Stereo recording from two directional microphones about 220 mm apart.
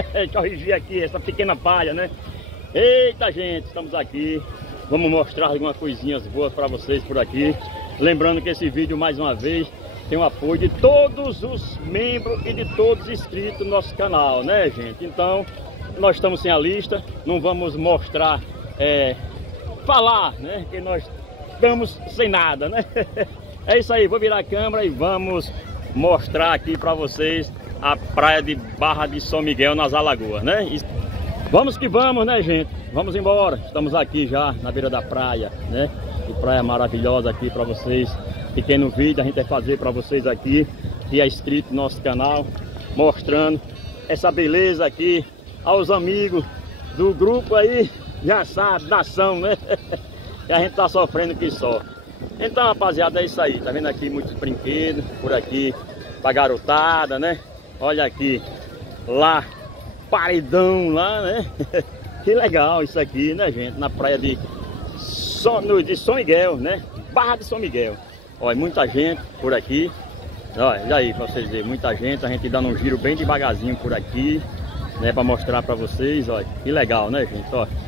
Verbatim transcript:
Corrigir aqui essa pequena palha, né? Eita, gente, estamos aqui. Vamos mostrar algumas coisinhas boas para vocês por aqui. Lembrando que esse vídeo, mais uma vez, tem o apoio de todos os membros e de todos os inscritos no nosso canal, né, gente? Então, nós estamos sem a lista, não vamos mostrar, é, falar, né, que nós estamos sem nada, né? É isso aí, vou virar a câmera e vamos mostrar aqui para vocês a praia de Barra de São Miguel, nas Alagoas, né? E vamos que vamos, né, gente? Vamos embora. Estamos aqui já na beira da praia, né? Que praia maravilhosa aqui para vocês. Pequeno vídeo a gente vai fazer para vocês aqui, que é inscrito no nosso canal, mostrando essa beleza aqui aos amigos do grupo aí, já sabe, nação, né? Que a gente tá sofrendo aqui só. Então, rapaziada, é isso aí. Tá vendo aqui muitos brinquedos por aqui pra garotada, né? Olha aqui, lá, paredão lá, né? Que legal isso aqui, né, gente? Na praia de São, de São Miguel, né? Barra de São Miguel. Olha, muita gente por aqui. Olha aí, pra vocês verem, muita gente. A gente dando um giro bem devagarzinho por aqui, né? Pra mostrar pra vocês, olha. Que legal, né, gente? Olha.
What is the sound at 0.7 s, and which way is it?
Speech, 45° left (ahead or behind).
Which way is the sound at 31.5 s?
20° left (ahead or behind).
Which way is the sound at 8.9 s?
30° left (ahead or behind).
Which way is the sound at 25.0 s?
5° left (ahead or behind).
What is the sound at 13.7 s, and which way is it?
Speech, 25° left (ahead or behind).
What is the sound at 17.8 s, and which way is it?
Speech, 20° left (ahead or behind).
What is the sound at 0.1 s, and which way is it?
Speech, 30° left (ahead or behind).